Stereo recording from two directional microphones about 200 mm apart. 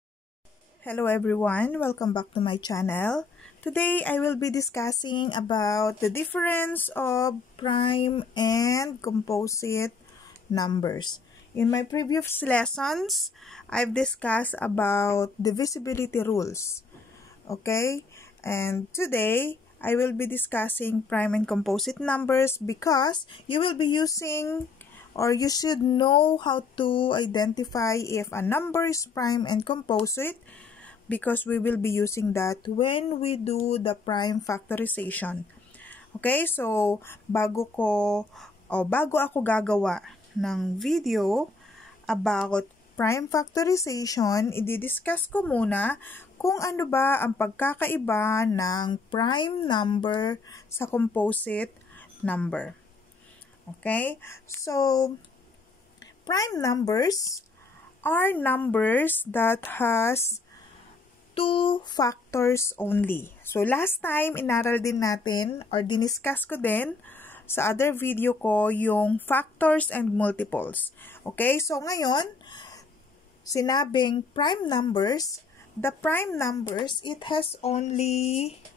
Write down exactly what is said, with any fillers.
Hello everyone, welcome back to my channel. Today I will be discussing about the difference of prime and composite numbers. In my previous lessons, I've discussed about divisibility rules. Okay, and today I will be discussing prime and composite numbers because you will be using or you should know how to identify if a number is prime and composite, because we will be using that when we do the prime factorization. Okay, so bago ko o bago ako gagawa ng video about prime factorization, i-discuss ko muna kung ano ba ang pagkakaiba ng prime number sa composite number. Okay, so prime numbers are numbers that has two factors only. So last time inaral din natin or diniscuss ko din sa other video ko yung factors and multiples. Okay, so ngayon sinabing prime numbers, the prime numbers, it has only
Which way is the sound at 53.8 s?
10° left (ahead or behind).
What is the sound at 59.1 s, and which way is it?
Speech, 10° left (ahead or behind).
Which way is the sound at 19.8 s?
10° left (ahead or behind).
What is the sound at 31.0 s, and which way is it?
A woman's voice, 10° left (ahead or behind).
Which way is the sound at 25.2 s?
15° left (ahead or behind).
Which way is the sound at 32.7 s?
25° left (ahead or behind).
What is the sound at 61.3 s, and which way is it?
Speech, 25° left (ahead or behind).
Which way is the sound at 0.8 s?
10° left (ahead or behind).